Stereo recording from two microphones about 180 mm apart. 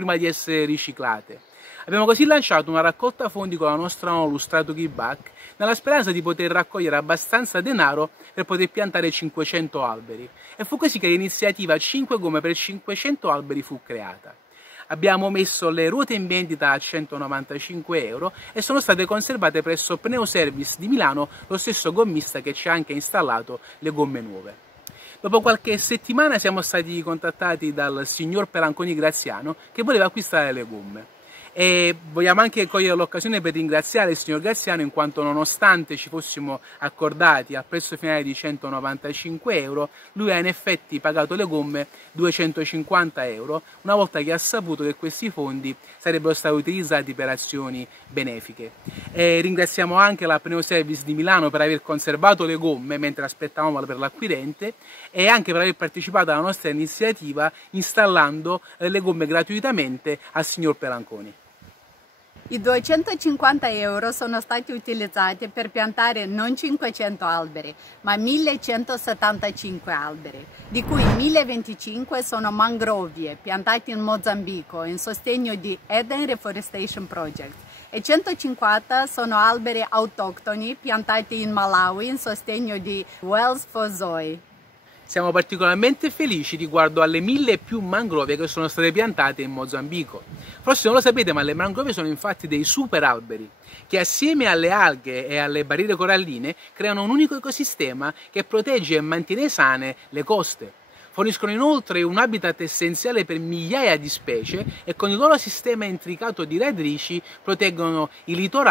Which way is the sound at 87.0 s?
5° right (ahead or behind).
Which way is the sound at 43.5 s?
10° right (ahead or behind).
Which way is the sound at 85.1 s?
5° right (ahead or behind).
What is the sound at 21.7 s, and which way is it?
Speech, 10° right (ahead or behind).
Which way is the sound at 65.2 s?
15° left (ahead or behind).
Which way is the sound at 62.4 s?
15° left (ahead or behind).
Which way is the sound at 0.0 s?
10° right (ahead or behind).